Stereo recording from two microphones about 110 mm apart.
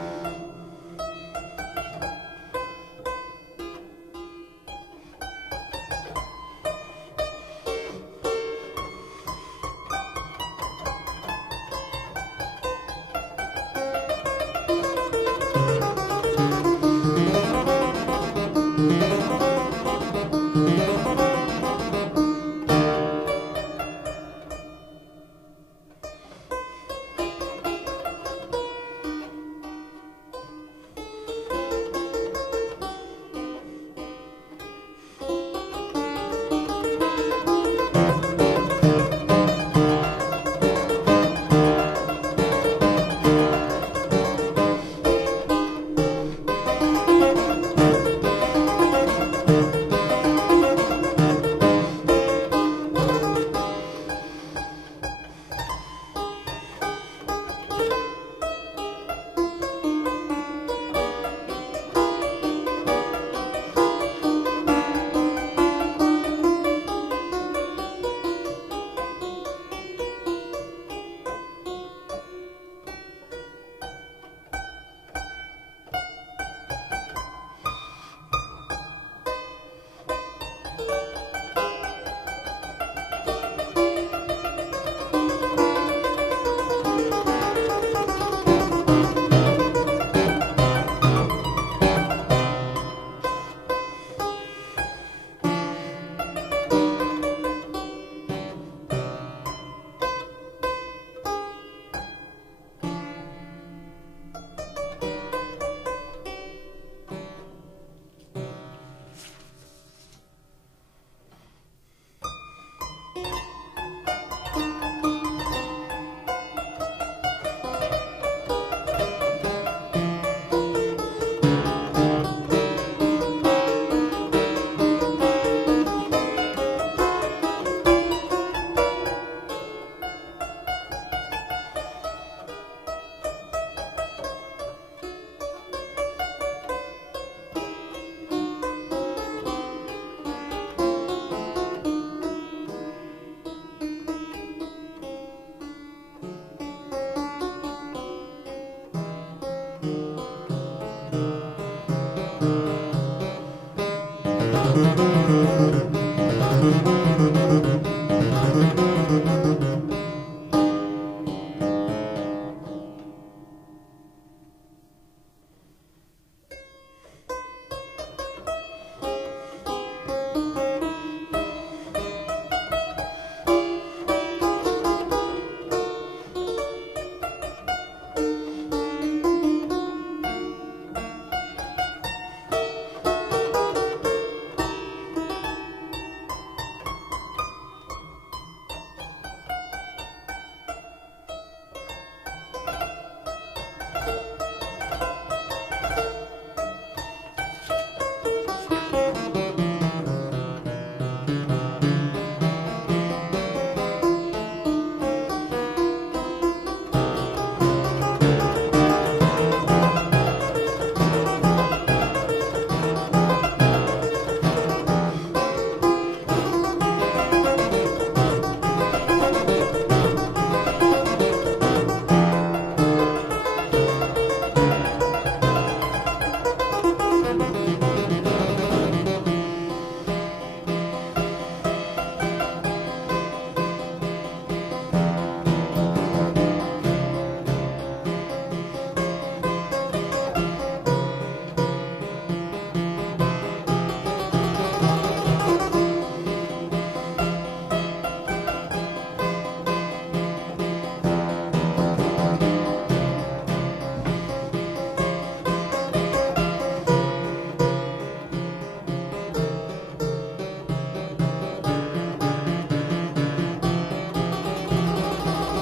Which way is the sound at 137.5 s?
45° right (ahead or behind).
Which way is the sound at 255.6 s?
35° right (ahead or behind).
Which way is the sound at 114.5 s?
35° right (ahead or behind).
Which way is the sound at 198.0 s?
35° right (ahead or behind).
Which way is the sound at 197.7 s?
50° right (ahead or behind).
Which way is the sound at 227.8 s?
50° right (ahead or behind).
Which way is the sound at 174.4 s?
40° right (ahead or behind).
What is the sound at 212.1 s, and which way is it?
Music, 35° right (ahead or behind).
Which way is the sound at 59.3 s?
40° right (ahead or behind).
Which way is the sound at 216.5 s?
40° right (ahead or behind).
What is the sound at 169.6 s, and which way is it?
Music, 45° right (ahead or behind).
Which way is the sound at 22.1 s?
40° right (ahead or behind).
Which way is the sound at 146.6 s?
40° right (ahead or behind).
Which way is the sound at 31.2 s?
35° right (ahead or behind).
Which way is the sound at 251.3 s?
45° right (ahead or behind).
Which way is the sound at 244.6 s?
40° right (ahead or behind).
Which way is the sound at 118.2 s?
35° right (ahead or behind).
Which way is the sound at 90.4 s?
50° right (ahead or behind).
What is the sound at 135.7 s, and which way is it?
Music, 35° right (ahead or behind).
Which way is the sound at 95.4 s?
30° right (ahead or behind).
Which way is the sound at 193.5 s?
40° right (ahead or behind).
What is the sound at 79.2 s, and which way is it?
Music, 30° right (ahead or behind).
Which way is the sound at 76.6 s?
40° right (ahead or behind).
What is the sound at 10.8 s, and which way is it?
Music, 35° right (ahead or behind).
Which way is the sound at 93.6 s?
30° right (ahead or behind).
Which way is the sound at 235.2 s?
45° right (ahead or behind).